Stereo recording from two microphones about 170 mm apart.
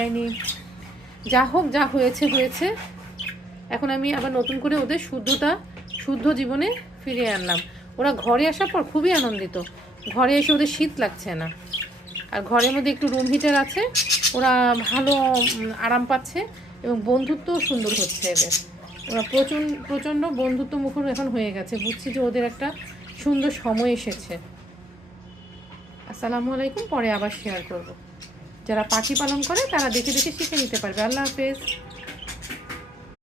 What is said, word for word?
যা হোক, যা হয়েছে হয়েছে। এখন আমি আবার নতুন করে ওদের শুদ্ধতা শুদ্ধ জীবনে ফিরিয়ে আনলাম। ওরা ঘরে আসার পর খুবই আনন্দিত। ঘরে এসে ওদের শীত লাগছে না, আর ঘরের মধ্যে একটু রুম হিটার আছে, ওরা ভালো আরাম পাচ্ছে এবং বন্ধুত্ব সুন্দর হচ্ছে এদের। ওরা প্রচণ্ড প্রচণ্ড বন্ধুত্ব মুখর এখন হয়ে গেছে। বুঝছি যে ওদের একটা সুন্দর সময় এসেছে। আসসালামু আলাইকুম। পরে আবার শেয়ার করব। যারা পাখি পালন করে তারা দেখে দেখে শিখে নিতে পারবে। আল্লাহ হাফেজ।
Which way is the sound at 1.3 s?
5° left (ahead or behind).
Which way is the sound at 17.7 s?
15° left (ahead or behind).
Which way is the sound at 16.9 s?
Centre (ahead or behind).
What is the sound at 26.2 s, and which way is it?
A woman's voice, 5° right (ahead or behind).